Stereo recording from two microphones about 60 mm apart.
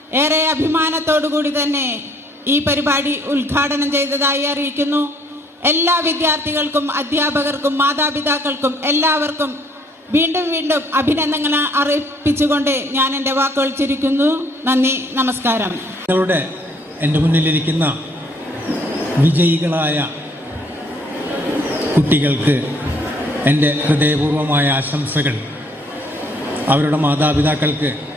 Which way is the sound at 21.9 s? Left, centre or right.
Right.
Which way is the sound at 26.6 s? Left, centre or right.
Right.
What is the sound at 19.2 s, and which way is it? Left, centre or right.
A woman's voice, right.